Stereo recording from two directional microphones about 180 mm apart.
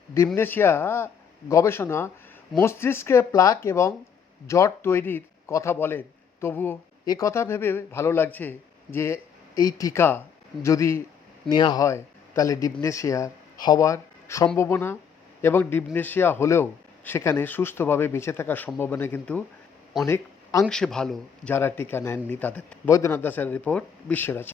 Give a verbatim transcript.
Dementia গবেষণা মস্তিষ্কে pluck এবং জট তৈরির কথা বলেন, তবু এ কথা ভেবে ভালো লাগছে যে এই টিকা যদি নেওয়া হয় তাহলে ডিমনেশিয়া হওয়ার সম্ভাবনা এবং ডিমনেশিয়া হলেও সেখানে সুস্থভাবে বেঁচে থাকার সম্ভাবনা কিন্তু অনেক অংশে ভালো যারা টিকা নেননি তাদের। বৈদ্যনাথ দাসের রিপোর্ট, বিশ্বরাজ।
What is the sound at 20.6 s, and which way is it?
A man's voice, 5° left (ahead or behind).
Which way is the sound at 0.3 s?
10° left (ahead or behind).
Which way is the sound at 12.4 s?
20° left (ahead or behind).